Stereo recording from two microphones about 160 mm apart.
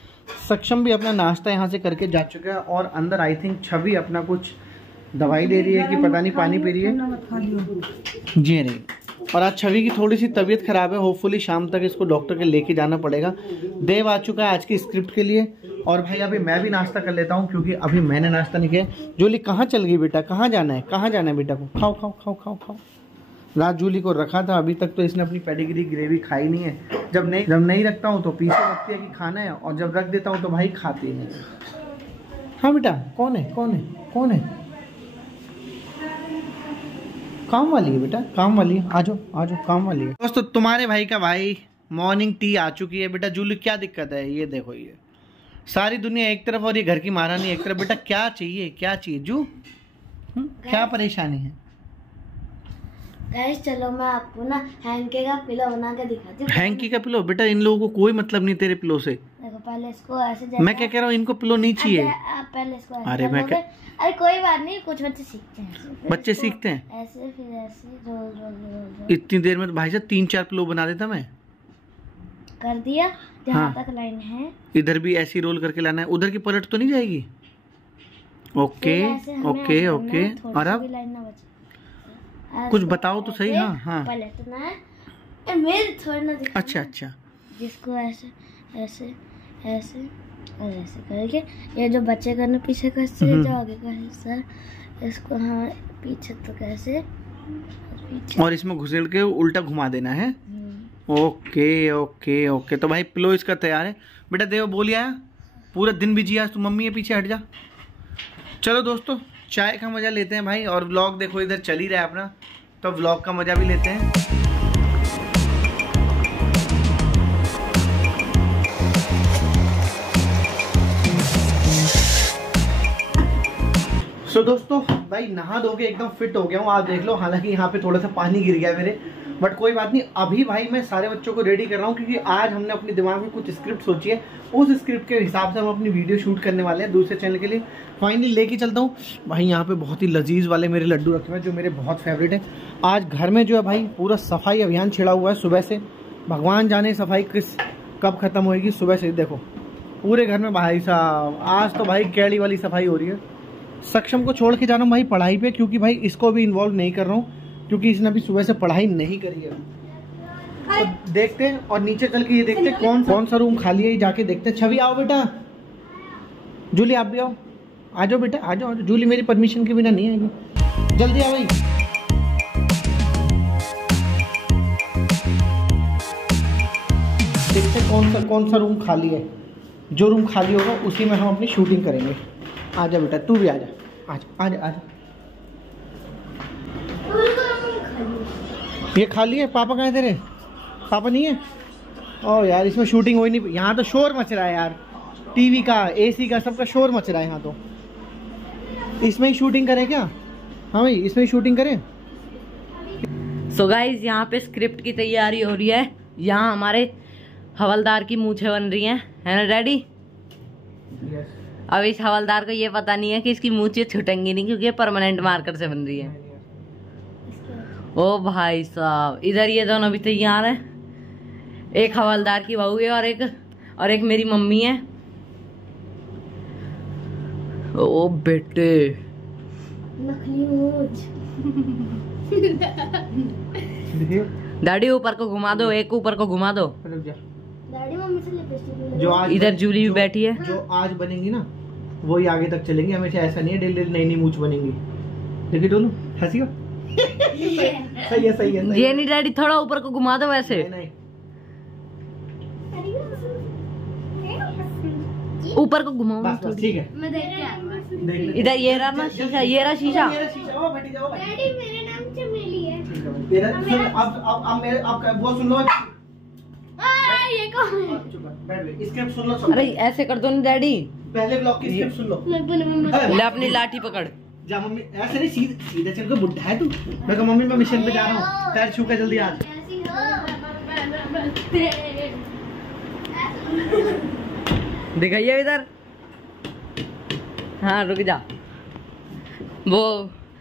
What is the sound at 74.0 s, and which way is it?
A woman's voice, 60° left (ahead or behind).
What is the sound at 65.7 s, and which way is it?
Speech, 10° left (ahead or behind).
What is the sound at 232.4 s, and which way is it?
Speech, 90° left.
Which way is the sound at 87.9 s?
55° left (ahead or behind).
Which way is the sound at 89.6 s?
50° left (ahead or behind).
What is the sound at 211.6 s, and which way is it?
A woman's voice, 5° left (ahead or behind).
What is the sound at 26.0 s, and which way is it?
Speech, 20° right (ahead or behind).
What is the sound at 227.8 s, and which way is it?
Speech, centre (ahead or behind).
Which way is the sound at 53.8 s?
30° left (ahead or behind).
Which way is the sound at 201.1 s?
20° left (ahead or behind).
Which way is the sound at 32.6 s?
5° left (ahead or behind).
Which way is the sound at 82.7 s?
10° left (ahead or behind).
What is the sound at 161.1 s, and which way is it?
A woman's voice, 15° right (ahead or behind).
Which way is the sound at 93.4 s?
45° left (ahead or behind).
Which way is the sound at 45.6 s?
Centre (ahead or behind).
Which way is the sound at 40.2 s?
Centre (ahead or behind).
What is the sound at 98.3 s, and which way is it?
Speech, 15° left (ahead or behind).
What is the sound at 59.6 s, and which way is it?
A woman's voice, 35° left (ahead or behind).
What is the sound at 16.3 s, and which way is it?
Speech, 15° right (ahead or behind).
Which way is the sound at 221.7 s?
5° left (ahead or behind).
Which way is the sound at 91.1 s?
60° left (ahead or behind).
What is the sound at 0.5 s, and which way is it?
Speech, 10° left (ahead or behind).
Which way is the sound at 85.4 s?
30° left (ahead or behind).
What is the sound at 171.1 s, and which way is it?
Music, centre (ahead or behind).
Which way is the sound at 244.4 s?
30° left (ahead or behind).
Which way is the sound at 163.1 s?
10° left (ahead or behind).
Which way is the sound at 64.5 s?
75° left (ahead or behind).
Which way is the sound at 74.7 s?
10° left (ahead or behind).